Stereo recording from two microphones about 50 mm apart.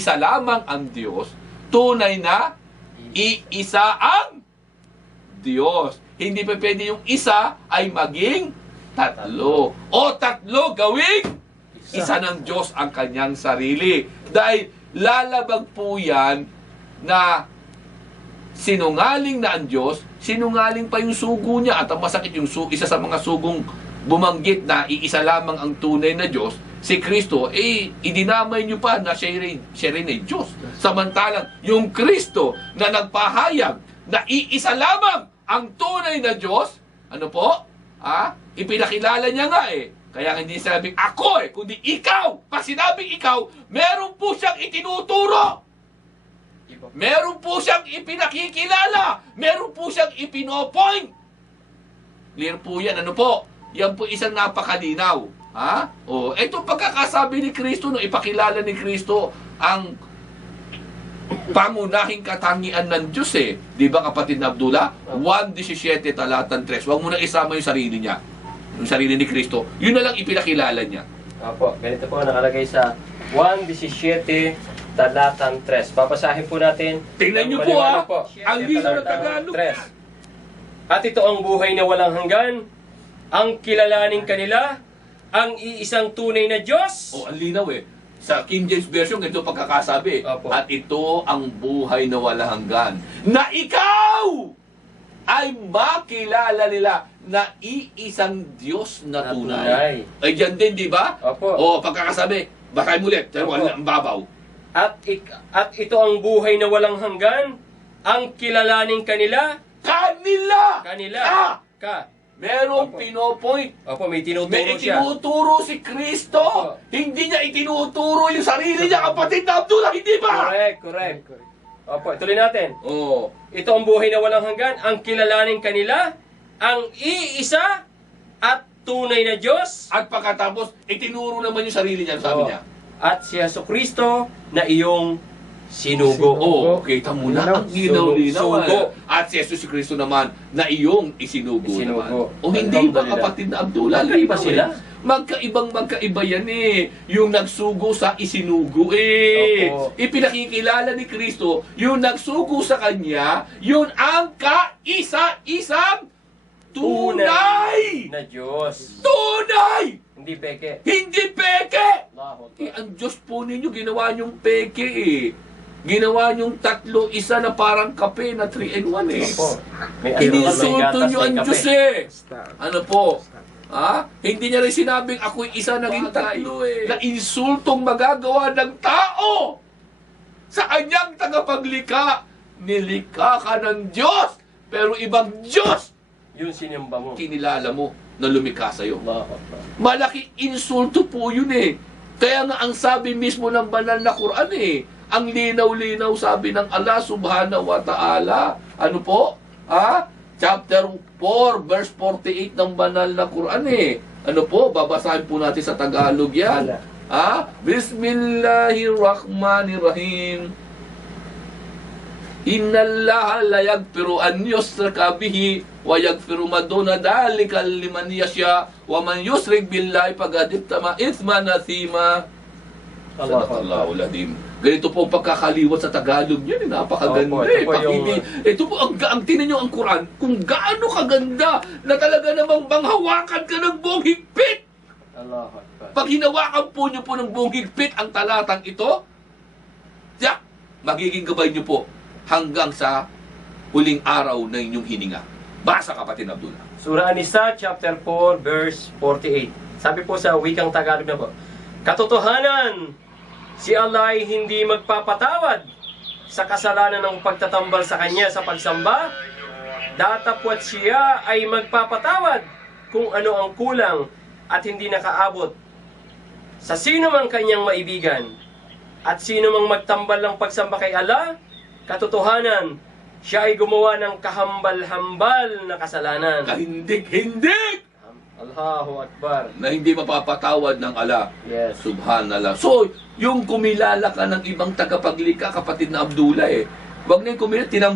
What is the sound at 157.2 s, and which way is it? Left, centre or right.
Speech, centre.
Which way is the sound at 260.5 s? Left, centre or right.
Centre.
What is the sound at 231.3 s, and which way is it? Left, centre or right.
A man's voice, centre.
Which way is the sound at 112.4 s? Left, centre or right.
Right.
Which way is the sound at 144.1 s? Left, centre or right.
Centre.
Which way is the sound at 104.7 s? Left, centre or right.
Left.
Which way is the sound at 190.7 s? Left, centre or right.
Centre.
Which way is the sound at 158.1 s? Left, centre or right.
Left.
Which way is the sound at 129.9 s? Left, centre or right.
Right.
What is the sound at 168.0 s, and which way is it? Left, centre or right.
Speech, centre.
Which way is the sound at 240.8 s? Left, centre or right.
Centre.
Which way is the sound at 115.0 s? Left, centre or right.
Right.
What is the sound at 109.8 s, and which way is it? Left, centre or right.
Speech, right.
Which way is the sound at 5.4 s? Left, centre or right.
Centre.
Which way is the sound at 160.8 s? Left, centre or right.
Centre.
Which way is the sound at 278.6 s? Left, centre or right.
Left.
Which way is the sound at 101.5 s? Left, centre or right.
Centre.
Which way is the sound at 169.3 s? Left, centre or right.
Right.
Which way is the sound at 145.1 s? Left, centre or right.
Centre.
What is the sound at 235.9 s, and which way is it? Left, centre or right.
A man's voice, centre.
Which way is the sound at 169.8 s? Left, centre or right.
Right.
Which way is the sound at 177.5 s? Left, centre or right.
Centre.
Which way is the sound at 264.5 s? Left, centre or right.
Centre.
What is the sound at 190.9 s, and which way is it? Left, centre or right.
Speech, centre.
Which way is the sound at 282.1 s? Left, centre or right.
Centre.